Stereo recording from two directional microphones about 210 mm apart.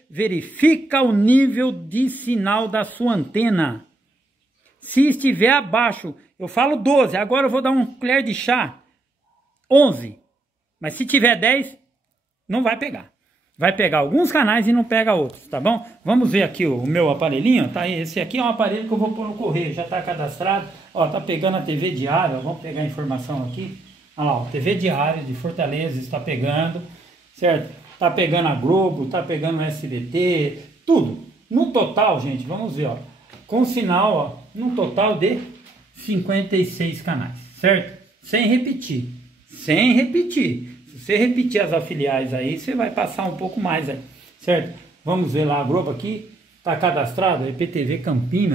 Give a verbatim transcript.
Verifica o nível de sinal da sua antena. Se estiver abaixo, eu falo doze, agora eu vou dar um colher de chá, onze. Mas se tiver dez, não vai pegar. Vai pegar alguns canais e não pega outros, tá bom? Vamos ver aqui o meu aparelhinho, tá? Esse aqui é um aparelho que eu vou pôr no correio, já tá cadastrado. Ó, tá pegando a T V diária, ó, vamos pegar a informação aqui. Olha lá, ó, T V diária de Fortaleza está pegando, certo? Tá pegando a Globo, tá pegando o S B T, tudo. No total, gente, vamos ver, ó, com sinal, ó, num total de cinquenta e seis canais, certo? Sem repetir, sem repetir. Se você repetir as afiliais aí, você vai passar um pouco mais aí, certo? Vamos ver lá a Globo aqui, tá cadastrado, é I P T V Campinas.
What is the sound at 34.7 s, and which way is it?
Speech, 30° right (ahead or behind).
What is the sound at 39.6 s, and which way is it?
A man's voice, centre (ahead or behind).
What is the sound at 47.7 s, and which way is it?
Speech, 40° right (ahead or behind).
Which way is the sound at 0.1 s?
5° left (ahead or behind).